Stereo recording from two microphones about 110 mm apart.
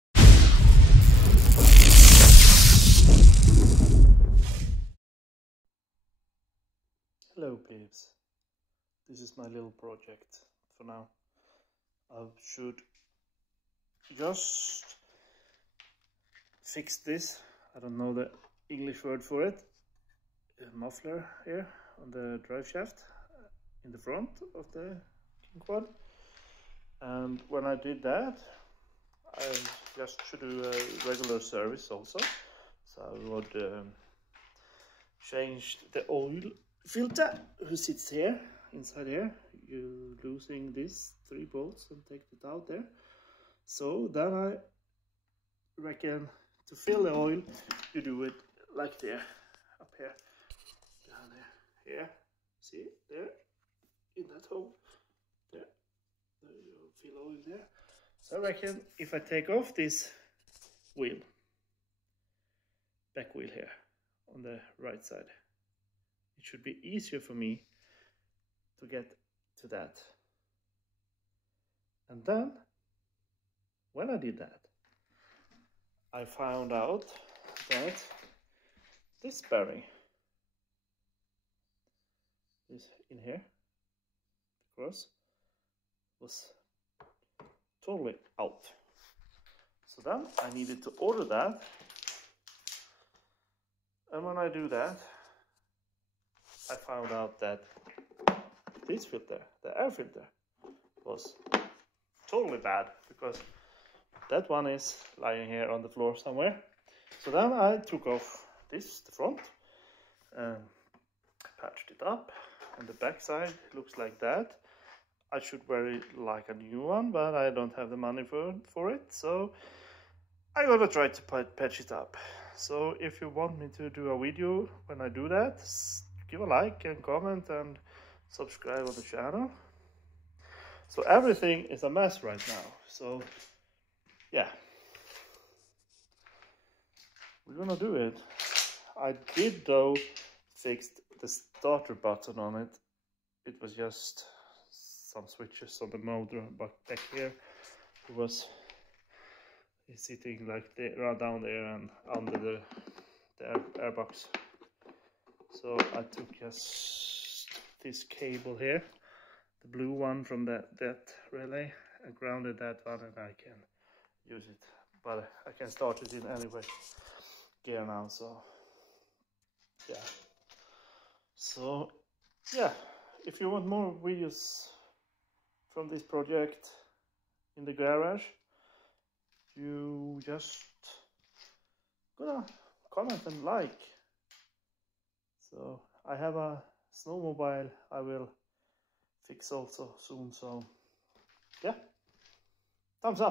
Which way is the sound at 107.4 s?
35° right (ahead or behind).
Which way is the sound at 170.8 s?
55° right (ahead or behind).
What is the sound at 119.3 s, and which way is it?
Speech, 5° left (ahead or behind).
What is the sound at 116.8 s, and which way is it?
Speech, 40° right (ahead or behind).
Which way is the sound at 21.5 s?
30° right (ahead or behind).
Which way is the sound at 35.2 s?
35° right (ahead or behind).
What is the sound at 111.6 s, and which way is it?
Speech, 15° left (ahead or behind).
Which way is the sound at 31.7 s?
30° right (ahead or behind).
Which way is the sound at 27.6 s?
30° right (ahead or behind).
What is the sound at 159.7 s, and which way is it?
Speech, 25° right (ahead or behind).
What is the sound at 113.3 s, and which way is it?
Speech, 20° left (ahead or behind).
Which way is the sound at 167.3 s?
35° right (ahead or behind).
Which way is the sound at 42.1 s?
40° right (ahead or behind).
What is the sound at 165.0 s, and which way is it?
Speech, 40° left (ahead or behind).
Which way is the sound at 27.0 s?
40° right (ahead or behind).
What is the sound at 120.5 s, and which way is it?
Speech, 35° right (ahead or behind).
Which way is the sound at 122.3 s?
35° right (ahead or behind).